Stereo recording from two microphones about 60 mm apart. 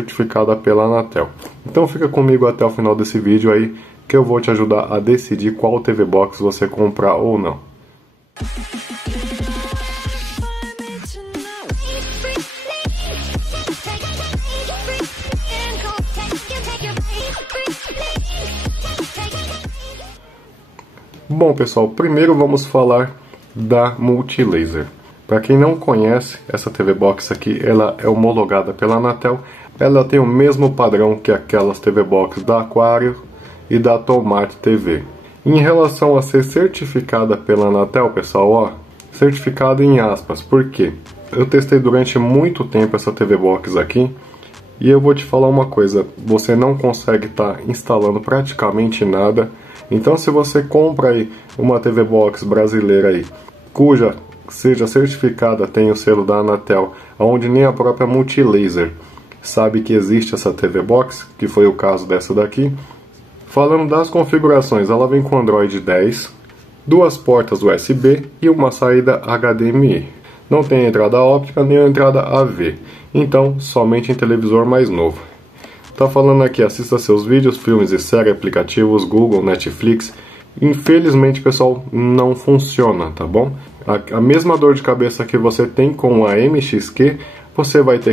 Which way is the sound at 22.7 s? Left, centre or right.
Right.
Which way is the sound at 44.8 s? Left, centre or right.
Right.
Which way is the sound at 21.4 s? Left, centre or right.
Right.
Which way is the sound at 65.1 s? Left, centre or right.
Right.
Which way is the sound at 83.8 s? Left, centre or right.
Right.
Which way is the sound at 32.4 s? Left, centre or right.
Right.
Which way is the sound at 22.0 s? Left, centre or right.
Right.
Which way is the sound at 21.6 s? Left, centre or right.
Right.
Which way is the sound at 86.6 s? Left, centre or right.
Right.